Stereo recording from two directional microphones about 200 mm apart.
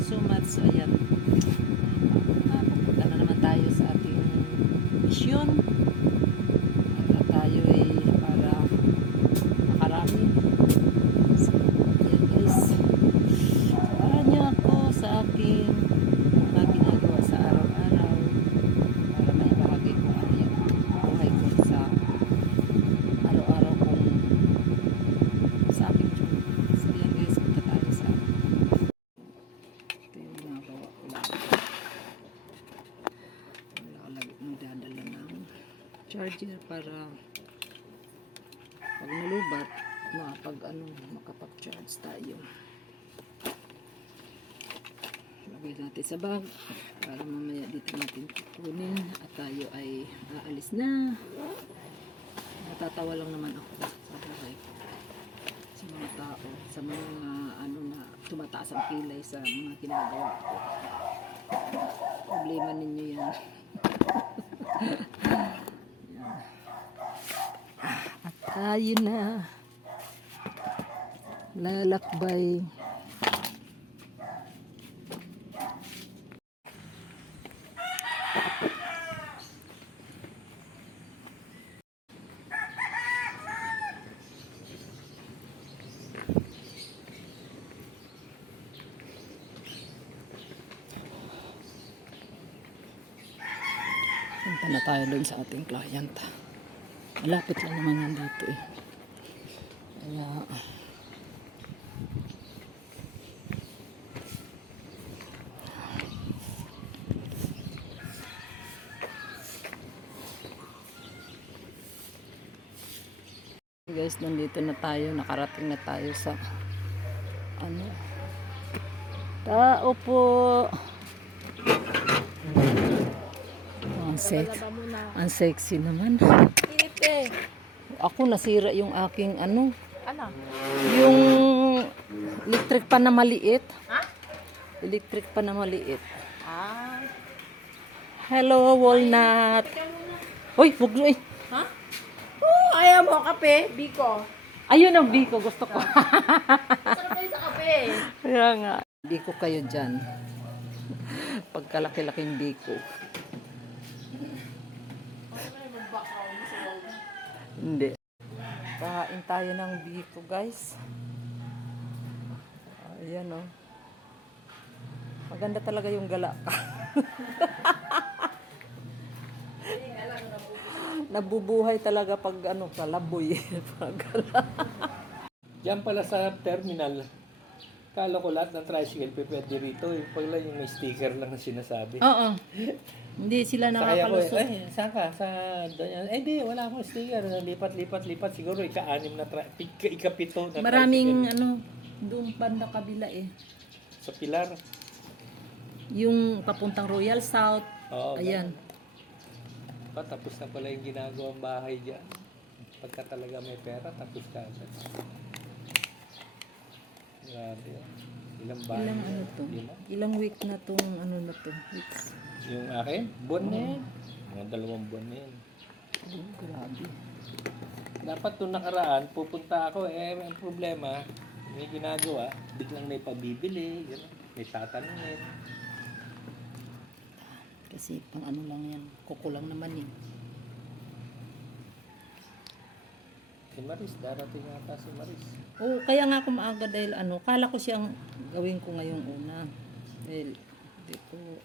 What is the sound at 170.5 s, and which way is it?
Speech, 15° right (ahead or behind).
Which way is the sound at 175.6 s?
15° right (ahead or behind).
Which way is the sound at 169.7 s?
10° right (ahead or behind).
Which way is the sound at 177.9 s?
15° right (ahead or behind).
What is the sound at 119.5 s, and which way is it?
Speech, 30° right (ahead or behind).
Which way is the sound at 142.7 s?
20° right (ahead or behind).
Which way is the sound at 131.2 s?
35° right (ahead or behind).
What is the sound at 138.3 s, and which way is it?
Speech, 35° right (ahead or behind).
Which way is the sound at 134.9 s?
25° right (ahead or behind).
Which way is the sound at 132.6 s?
20° right (ahead or behind).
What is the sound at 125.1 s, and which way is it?
Speech, 45° right (ahead or behind).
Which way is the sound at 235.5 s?
40° right (ahead or behind).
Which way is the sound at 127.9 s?
25° right (ahead or behind).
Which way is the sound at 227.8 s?
35° right (ahead or behind).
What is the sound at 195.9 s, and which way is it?
A woman's voice, 45° right (ahead or behind).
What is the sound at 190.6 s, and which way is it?
Speech, 50° right (ahead or behind).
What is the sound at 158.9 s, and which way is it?
Speech, 15° right (ahead or behind).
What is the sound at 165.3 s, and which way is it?
Speech, 10° right (ahead or behind).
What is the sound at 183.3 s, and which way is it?
Speech, 40° right (ahead or behind).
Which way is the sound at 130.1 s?
5° left (ahead or behind).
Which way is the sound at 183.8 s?
15° right (ahead or behind).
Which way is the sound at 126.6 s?
45° right (ahead or behind).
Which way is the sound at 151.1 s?
5° left (ahead or behind).